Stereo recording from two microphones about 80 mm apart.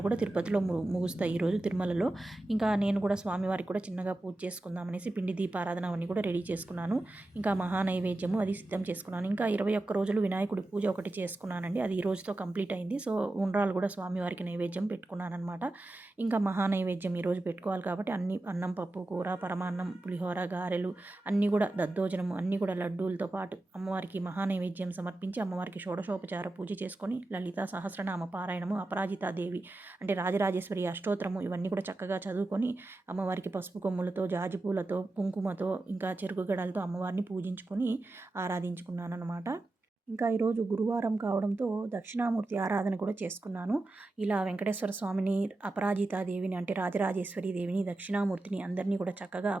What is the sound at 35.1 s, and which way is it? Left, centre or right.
Speech, centre.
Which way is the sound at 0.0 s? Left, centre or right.
Centre.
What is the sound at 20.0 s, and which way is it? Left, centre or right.
Speech, right.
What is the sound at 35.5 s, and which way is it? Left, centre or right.
A woman's voice, right.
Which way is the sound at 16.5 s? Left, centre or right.
Right.